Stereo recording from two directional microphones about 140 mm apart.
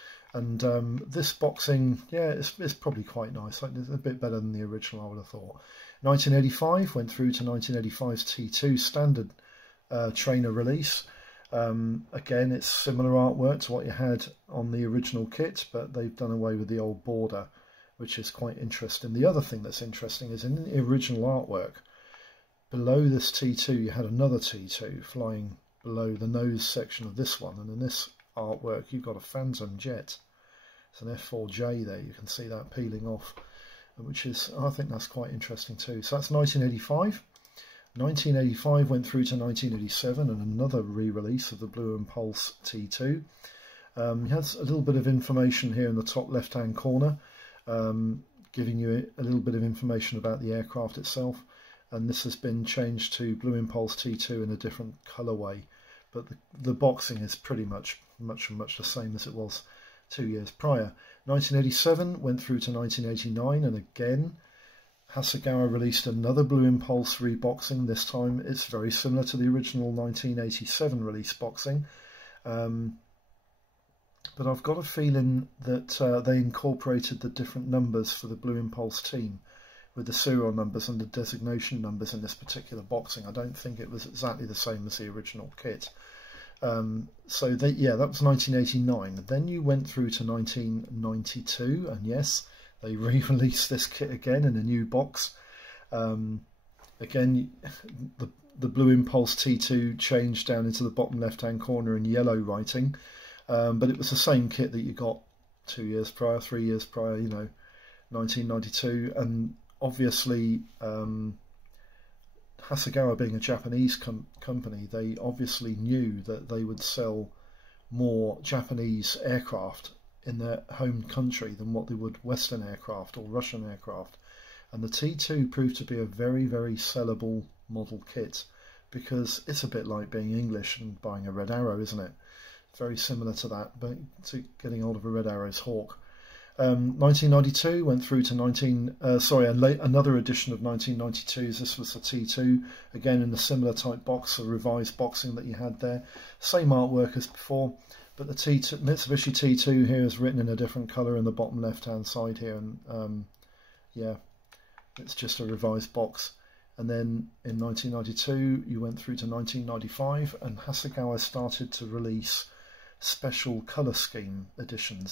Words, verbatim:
And um, this boxing, yeah, it's, it's probably quite nice. It's a bit better than the original, I would have thought. nineteen eighty-five went through to nineteen eighty-five's T two standard uh, trainer release. Um, again, it's similar artwork to what you had on the original kit, but they've done away with the old border, which is quite interesting. The other thing that's interesting is in the original artwork, below this T two, you had another T two flying below the nose section of this one, and in this artwork you've got a Phantom jet. It's an F four J there, you can see that peeling off, which is, I think that's quite interesting too. So that's nineteen eighty-five. nineteen eighty-five went through to nineteen eighty-seven, and another re-release of the Blue Impulse T two. Um, it has a little bit of information here in the top left hand corner, um, giving you a little bit of information about the aircraft itself, and this has been changed to Blue Impulse T two in a different colourway, but the, the boxing is pretty much much much the same as it was two years prior. nineteen eighty-seven went through to nineteen eighty-nine, and again Hasegawa released another Blue Impulse reboxing. This time it's very similar to the original nineteen eighty-seven release boxing, um, but I've got a feeling that uh, they incorporated the different numbers for the Blue Impulse team with the serial numbers and the designation numbers in this particular boxing. I don't think it was exactly the same as the original kit. Um, so they, yeah, that was nineteen eighty-nine. Then you went through to nineteen ninety-two, and yes, they re-released this kit again in a new box. Um, again, the, the Blue Impulse T two changed down into the bottom left-hand corner in yellow writing, um, but it was the same kit that you got two years prior, three years prior, you know, nineteen ninety-two, and obviously um, Hasegawa being a Japanese com company, they obviously knew that they would sell more Japanese aircraft in their home country than what they would Western aircraft or Russian aircraft. And the T two proved to be a very, very sellable model kit, because it's a bit like being English and buying a Red Arrow, isn't it? Very similar to that, but to getting hold of a Red Arrow's Hawk. Um, nineteen ninety-two went through to nineteen. Uh, sorry, another edition of nineteen ninety-twos. This was the T two, again in the similar type box, a revised boxing that you had there. Same artwork as before, but the T two, Mitsubishi T two here is written in a different colour in the bottom left-hand side here, and um, yeah, it's just a revised box. And then in nineteen ninety-two, you went through to nineteen ninety-five, and Hasegawa started to release special colour scheme editions.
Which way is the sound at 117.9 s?
30° left (ahead or behind).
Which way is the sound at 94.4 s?
20° left (ahead or behind).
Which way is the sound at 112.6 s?
20° left (ahead or behind).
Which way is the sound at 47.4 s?
20° left (ahead or behind).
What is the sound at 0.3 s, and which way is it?
Speech, 25° left (ahead or behind).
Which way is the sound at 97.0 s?
30° left (ahead or behind).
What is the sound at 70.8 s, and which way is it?
Speech, 20° left (ahead or behind).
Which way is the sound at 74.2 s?
25° left (ahead or behind).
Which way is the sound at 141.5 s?
30° left (ahead or behind).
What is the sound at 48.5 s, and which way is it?
Speech, 30° left (ahead or behind).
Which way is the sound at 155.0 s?
25° left (ahead or behind).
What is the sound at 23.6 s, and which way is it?
Speech, 30° left (ahead or behind).